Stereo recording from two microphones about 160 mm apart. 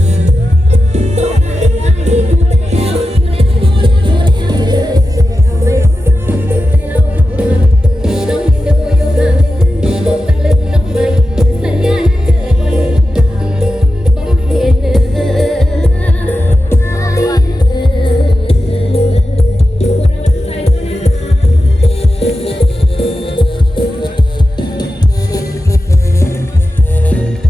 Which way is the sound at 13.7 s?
5° right (ahead or behind).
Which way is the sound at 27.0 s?
10° left (ahead or behind).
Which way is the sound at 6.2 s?
10° right (ahead or behind).